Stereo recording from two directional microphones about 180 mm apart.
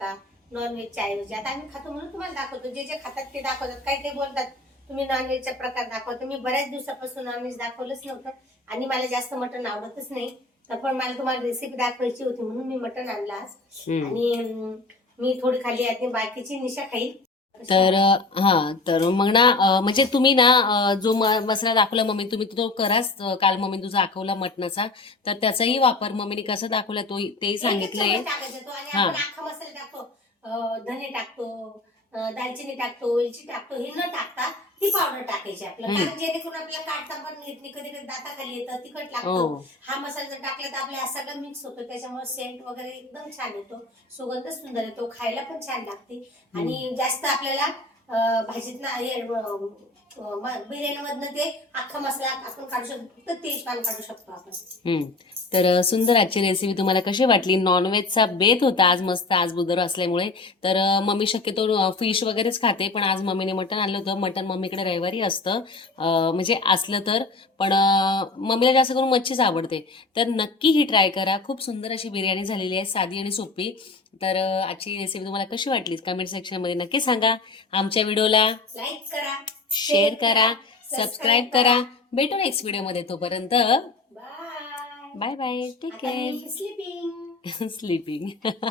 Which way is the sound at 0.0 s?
5° right (ahead or behind).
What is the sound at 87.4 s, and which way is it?
Speech, 25° left (ahead or behind).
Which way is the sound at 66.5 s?
30° left (ahead or behind).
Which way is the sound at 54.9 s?
25° left (ahead or behind).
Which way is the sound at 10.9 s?
10° right (ahead or behind).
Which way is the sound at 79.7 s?
25° left (ahead or behind).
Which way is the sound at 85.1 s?
25° left (ahead or behind).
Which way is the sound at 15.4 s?
10° right (ahead or behind).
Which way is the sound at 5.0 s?
5° right (ahead or behind).